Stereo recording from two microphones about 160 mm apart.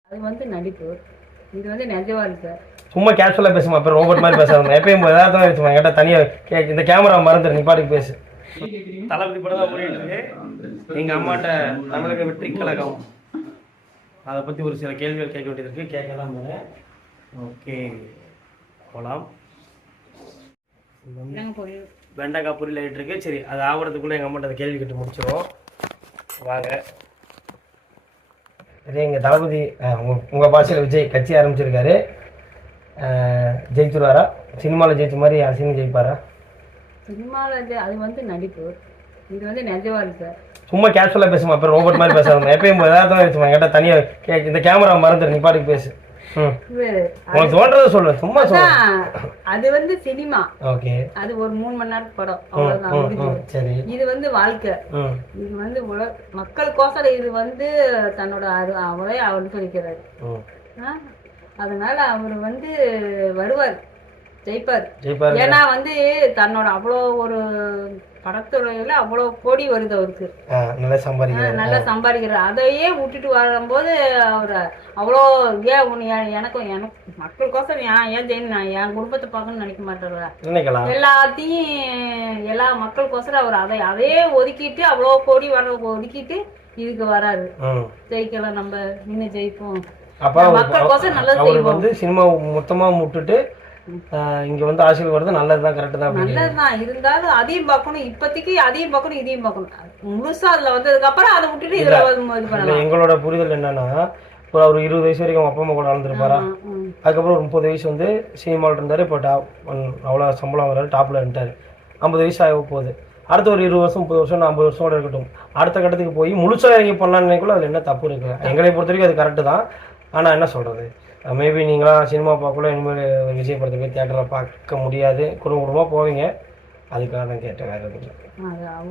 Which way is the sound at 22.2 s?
Centre (ahead or behind).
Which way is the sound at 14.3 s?
5° left (ahead or behind).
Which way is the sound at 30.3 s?
10° right (ahead or behind).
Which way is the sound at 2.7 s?
10° right (ahead or behind).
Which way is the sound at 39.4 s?
70° left (ahead or behind).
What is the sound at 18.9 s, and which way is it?
A man's voice, 5° left (ahead or behind).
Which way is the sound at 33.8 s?
10° right (ahead or behind).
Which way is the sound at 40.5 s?
15° right (ahead or behind).